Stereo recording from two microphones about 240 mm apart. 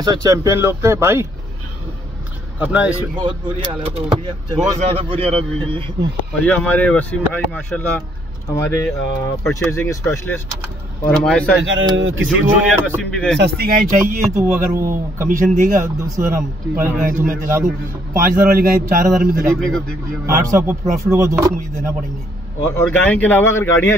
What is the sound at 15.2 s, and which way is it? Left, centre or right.
A man's voice, right.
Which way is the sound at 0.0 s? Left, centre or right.
Centre.